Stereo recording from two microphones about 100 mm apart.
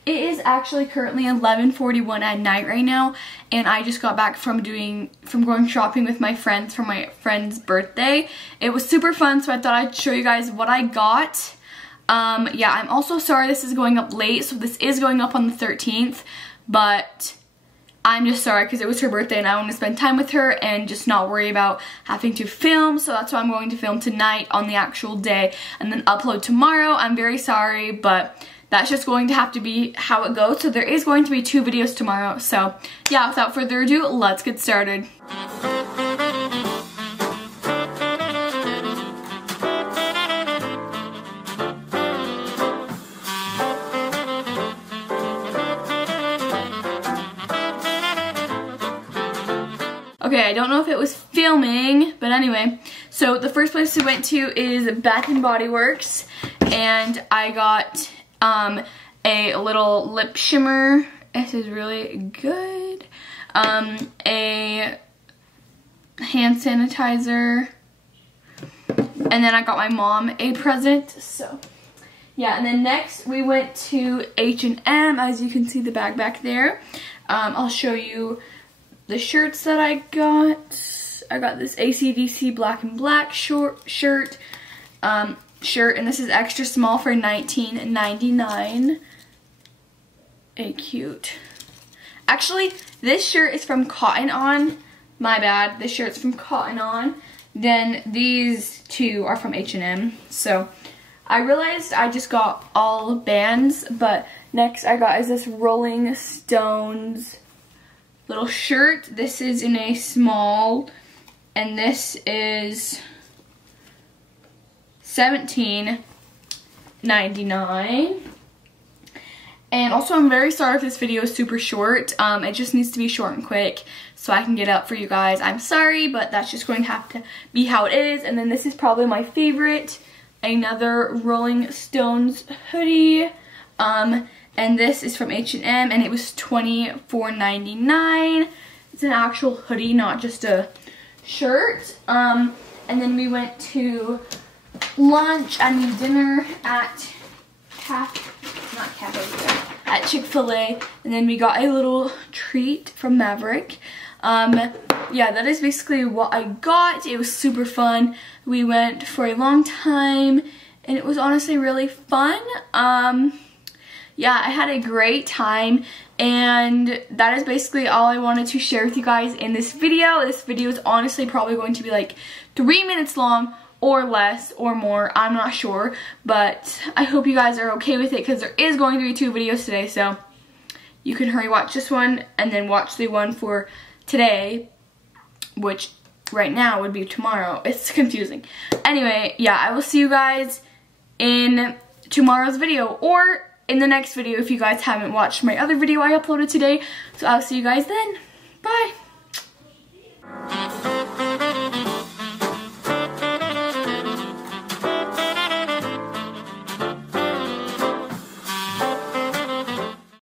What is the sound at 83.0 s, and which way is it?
Speech, centre (ahead or behind).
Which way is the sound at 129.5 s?
5° right (ahead or behind).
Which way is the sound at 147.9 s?
5° right (ahead or behind).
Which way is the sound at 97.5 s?
5° left (ahead or behind).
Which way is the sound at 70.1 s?
Centre (ahead or behind).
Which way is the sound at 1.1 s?
Centre (ahead or behind).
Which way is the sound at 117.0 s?
Centre (ahead or behind).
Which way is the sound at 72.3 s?
5° left (ahead or behind).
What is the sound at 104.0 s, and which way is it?
A woman's voice, 15° right (ahead or behind).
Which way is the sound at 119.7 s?
Centre (ahead or behind).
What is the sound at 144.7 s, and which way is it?
Speech, centre (ahead or behind).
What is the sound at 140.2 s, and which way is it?
Speech, centre (ahead or behind).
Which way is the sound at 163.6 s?
Centre (ahead or behind).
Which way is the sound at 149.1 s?
Centre (ahead or behind).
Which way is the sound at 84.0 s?
10° left (ahead or behind).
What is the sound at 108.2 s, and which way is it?
Speech, 5° right (ahead or behind).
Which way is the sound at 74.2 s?
10° right (ahead or behind).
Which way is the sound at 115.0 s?
5° left (ahead or behind).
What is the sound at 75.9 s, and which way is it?
Speech, 10° right (ahead or behind).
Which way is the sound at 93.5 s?
5° right (ahead or behind).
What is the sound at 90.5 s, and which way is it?
A woman's voice, 15° right (ahead or behind).